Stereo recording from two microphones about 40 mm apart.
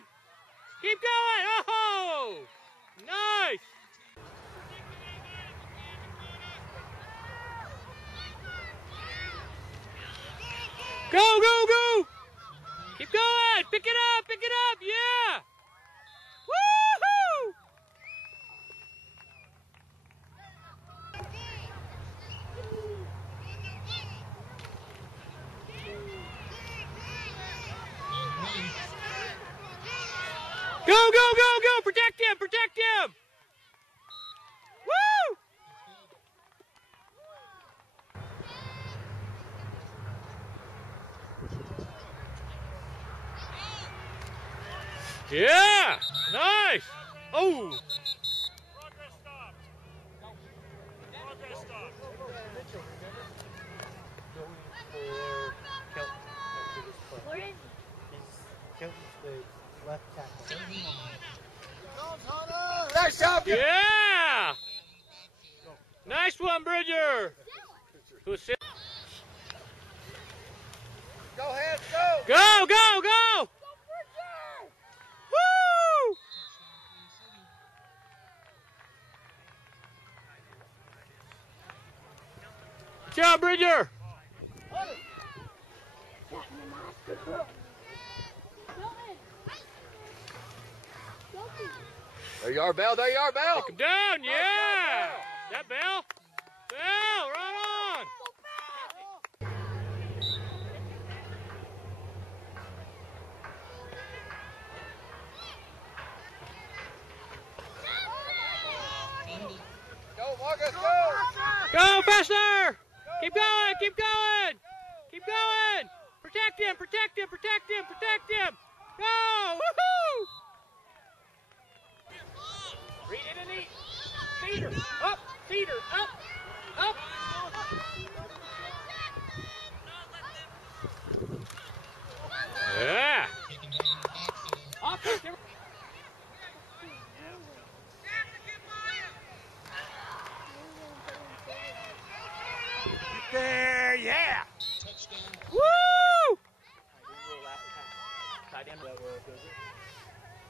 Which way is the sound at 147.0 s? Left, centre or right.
Centre.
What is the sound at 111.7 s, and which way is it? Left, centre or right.
Speech, centre.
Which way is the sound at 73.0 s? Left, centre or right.
Left.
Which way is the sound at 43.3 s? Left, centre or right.
Centre.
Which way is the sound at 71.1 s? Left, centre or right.
Centre.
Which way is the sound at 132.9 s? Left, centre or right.
Centre.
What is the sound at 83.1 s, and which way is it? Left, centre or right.
Speech, centre.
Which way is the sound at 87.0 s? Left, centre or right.
Left.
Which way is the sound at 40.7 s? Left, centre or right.
Right.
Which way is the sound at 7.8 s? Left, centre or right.
Centre.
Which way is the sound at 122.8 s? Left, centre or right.
Centre.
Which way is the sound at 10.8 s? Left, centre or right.
Centre.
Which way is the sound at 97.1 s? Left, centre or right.
Centre.